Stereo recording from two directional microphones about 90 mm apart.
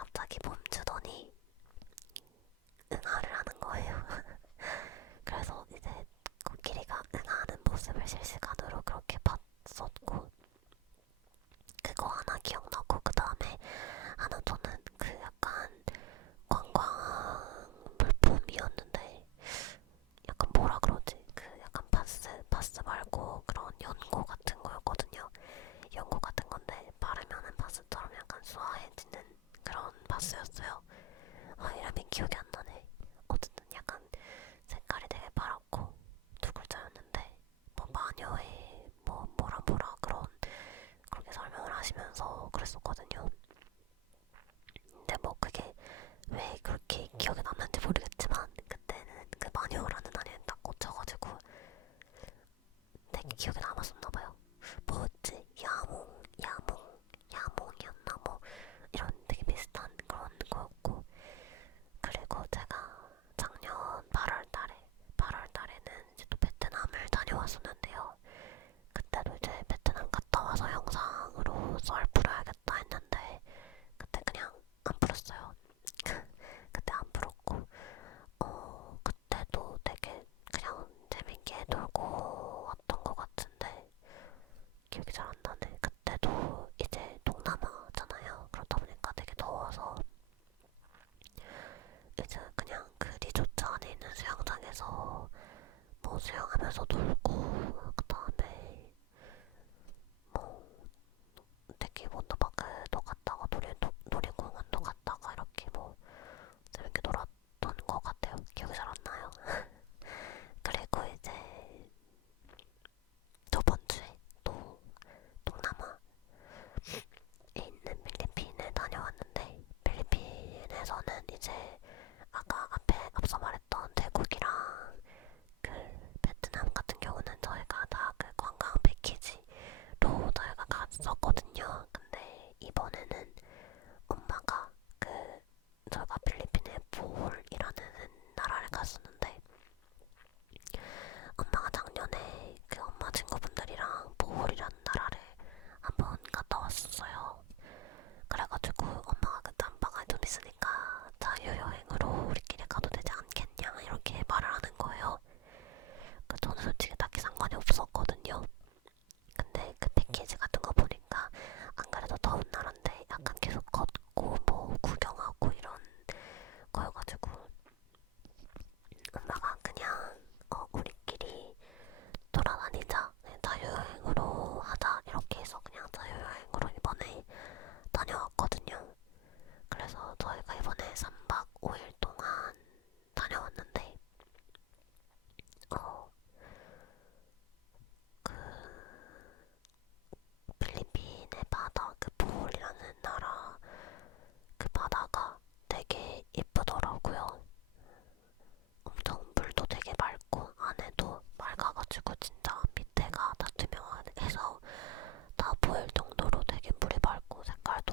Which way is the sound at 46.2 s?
30° right (ahead or behind).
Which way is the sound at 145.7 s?
15° right (ahead or behind).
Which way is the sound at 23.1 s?
35° left (ahead or behind).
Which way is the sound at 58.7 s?
25° right (ahead or behind).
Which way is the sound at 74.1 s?
30° left (ahead or behind).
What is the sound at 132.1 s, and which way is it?
Whispering, 30° left (ahead or behind).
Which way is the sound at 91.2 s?
35° right (ahead or behind).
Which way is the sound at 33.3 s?
30° right (ahead or behind).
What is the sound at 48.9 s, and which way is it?
Whispering, 25° left (ahead or behind).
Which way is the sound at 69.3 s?
30° right (ahead or behind).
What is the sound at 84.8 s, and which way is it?
Whispering, 30° right (ahead or behind).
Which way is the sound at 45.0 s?
30° right (ahead or behind).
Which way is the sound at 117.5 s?
30° left (ahead or behind).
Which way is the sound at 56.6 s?
40° left (ahead or behind).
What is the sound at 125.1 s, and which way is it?
Whispering, 20° right (ahead or behind).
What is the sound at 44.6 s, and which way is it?
Whispering, 15° right (ahead or behind).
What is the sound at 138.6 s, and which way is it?
Whispering, 40° left (ahead or behind).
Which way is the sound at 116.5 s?
30° left (ahead or behind).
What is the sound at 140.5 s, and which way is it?
Whispering, 45° left (ahead or behind).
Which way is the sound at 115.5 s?
35° left (ahead or behind).